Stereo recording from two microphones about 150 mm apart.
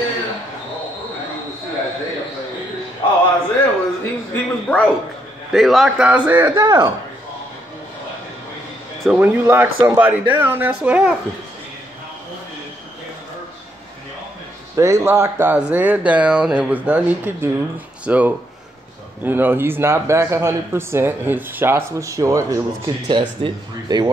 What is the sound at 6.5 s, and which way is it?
Speech, 25° right (ahead or behind).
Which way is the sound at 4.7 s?
10° left (ahead or behind).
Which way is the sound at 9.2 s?
15° right (ahead or behind).